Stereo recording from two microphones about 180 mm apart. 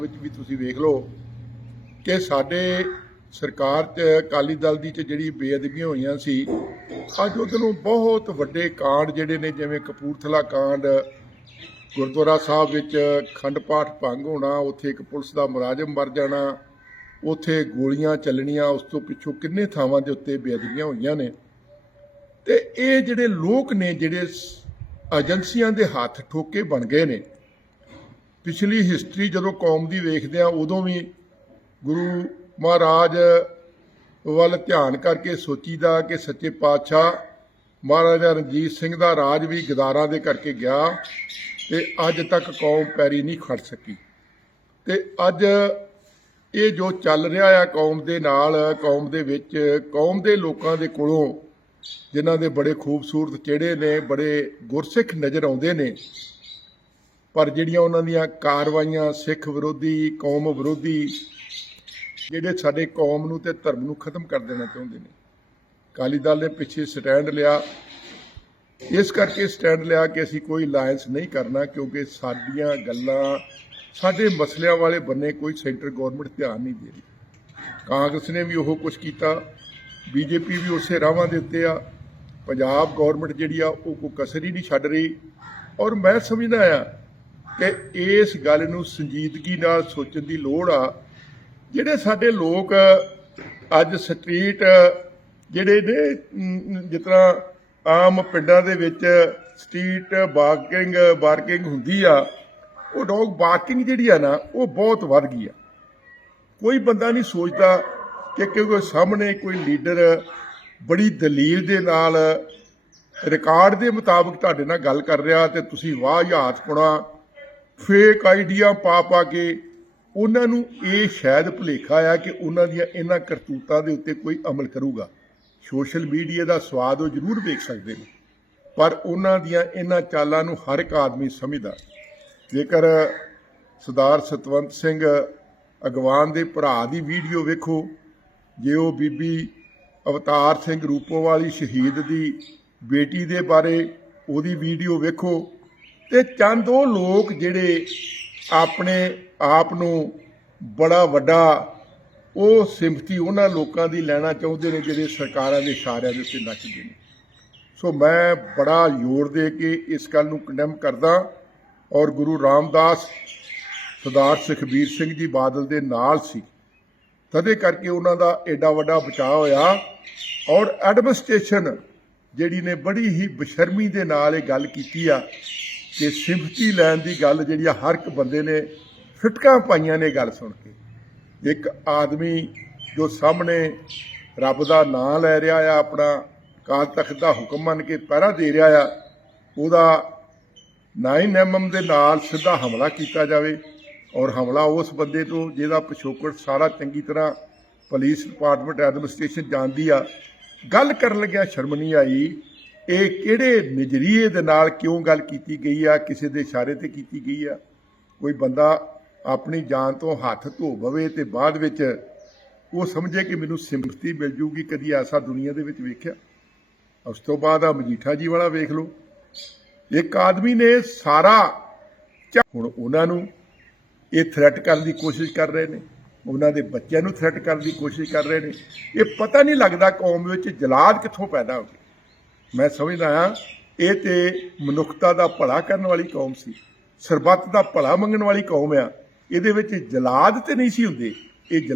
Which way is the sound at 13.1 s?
10° left (ahead or behind).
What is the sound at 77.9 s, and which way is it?
A man's voice, 10° left (ahead or behind).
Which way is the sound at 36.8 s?
15° left (ahead or behind).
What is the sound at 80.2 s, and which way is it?
A man's voice, 15° left (ahead or behind).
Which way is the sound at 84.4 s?
15° left (ahead or behind).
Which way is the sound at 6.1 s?
15° left (ahead or behind).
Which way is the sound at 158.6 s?
20° left (ahead or behind).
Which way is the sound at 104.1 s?
Centre (ahead or behind).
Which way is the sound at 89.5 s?
Centre (ahead or behind).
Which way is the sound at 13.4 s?
5° right (ahead or behind).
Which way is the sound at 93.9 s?
10° left (ahead or behind).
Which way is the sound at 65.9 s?
10° left (ahead or behind).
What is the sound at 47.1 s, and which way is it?
Speech, 10° left (ahead or behind).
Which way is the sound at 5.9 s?
Centre (ahead or behind).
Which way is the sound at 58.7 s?
10° left (ahead or behind).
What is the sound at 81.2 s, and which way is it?
A man's voice, centre (ahead or behind).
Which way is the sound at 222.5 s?
Centre (ahead or behind).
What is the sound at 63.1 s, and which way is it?
A man's voice, 5° right (ahead or behind).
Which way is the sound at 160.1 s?
Centre (ahead or behind).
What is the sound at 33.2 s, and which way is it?
A man's voice, 15° left (ahead or behind).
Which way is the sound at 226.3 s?
Centre (ahead or behind).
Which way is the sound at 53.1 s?
15° left (ahead or behind).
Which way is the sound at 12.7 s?
5° right (ahead or behind).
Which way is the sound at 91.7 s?
15° left (ahead or behind).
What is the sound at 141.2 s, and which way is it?
A man's voice, 20° left (ahead or behind).